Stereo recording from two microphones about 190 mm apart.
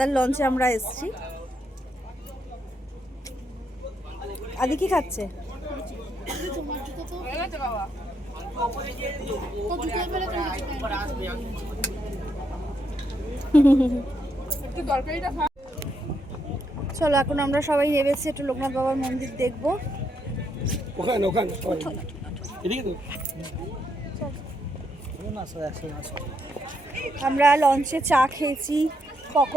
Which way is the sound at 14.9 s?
5° left (ahead or behind).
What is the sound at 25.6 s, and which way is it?
Speech, 20° right (ahead or behind).